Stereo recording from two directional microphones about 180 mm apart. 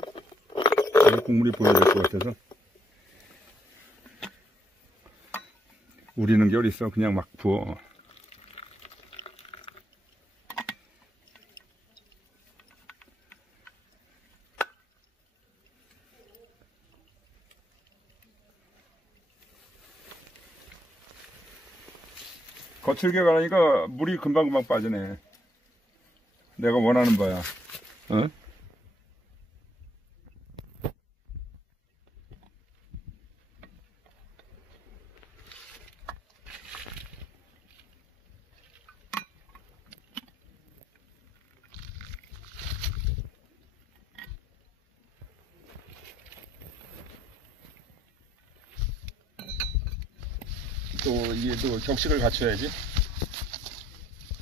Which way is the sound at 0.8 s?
15° left (ahead or behind).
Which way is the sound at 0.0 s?
25° left (ahead or behind).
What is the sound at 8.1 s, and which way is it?
Water, 35° left (ahead or behind).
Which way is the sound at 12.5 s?
5° left (ahead or behind).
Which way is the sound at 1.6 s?
15° left (ahead or behind).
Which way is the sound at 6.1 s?
5° right (ahead or behind).